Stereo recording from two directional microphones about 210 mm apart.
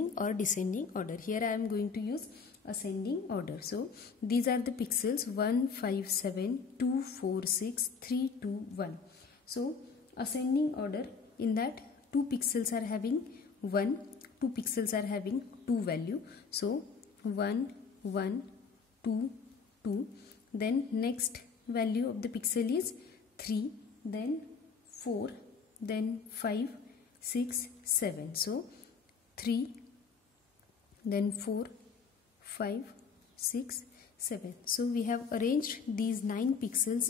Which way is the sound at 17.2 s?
55° left (ahead or behind).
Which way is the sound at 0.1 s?
40° left (ahead or behind).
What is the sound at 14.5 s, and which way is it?
A woman's voice, 45° left (ahead or behind).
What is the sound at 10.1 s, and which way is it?
A woman's voice, 50° left (ahead or behind).